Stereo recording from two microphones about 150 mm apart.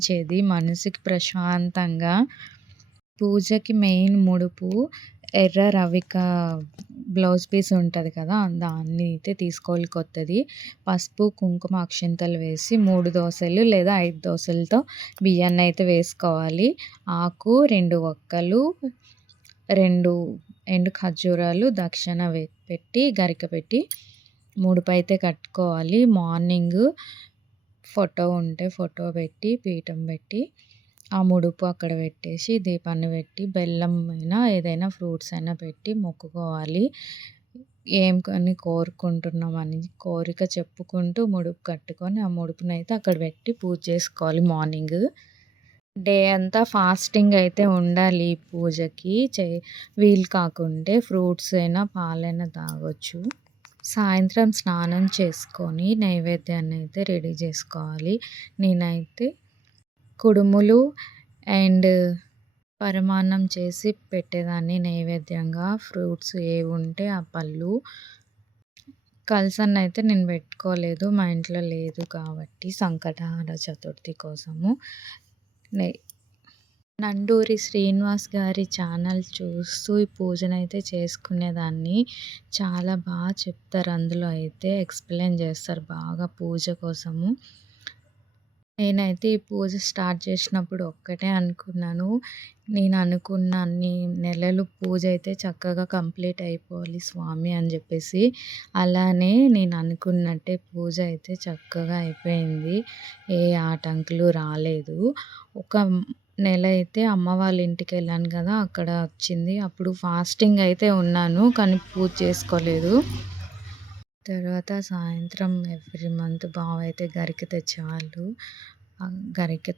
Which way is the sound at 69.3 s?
20° right (ahead or behind).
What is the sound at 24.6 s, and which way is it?
Speech, 25° right (ahead or behind).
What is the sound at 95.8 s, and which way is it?
Speech, 15° right (ahead or behind).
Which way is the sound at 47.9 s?
25° right (ahead or behind).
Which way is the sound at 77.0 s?
25° right (ahead or behind).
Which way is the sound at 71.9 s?
25° right (ahead or behind).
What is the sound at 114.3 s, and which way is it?
Speech, 25° right (ahead or behind).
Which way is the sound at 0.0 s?
25° right (ahead or behind).